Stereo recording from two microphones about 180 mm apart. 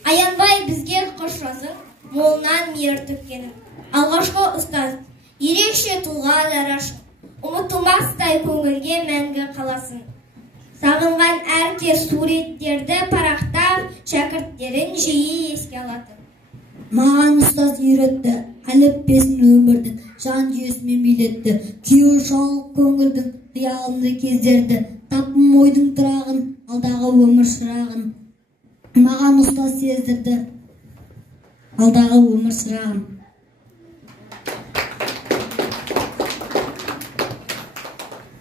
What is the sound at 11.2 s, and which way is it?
A woman's voice, 35° right (ahead or behind).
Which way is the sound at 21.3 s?
60° right (ahead or behind).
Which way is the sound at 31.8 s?
55° right (ahead or behind).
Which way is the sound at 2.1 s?
35° right (ahead or behind).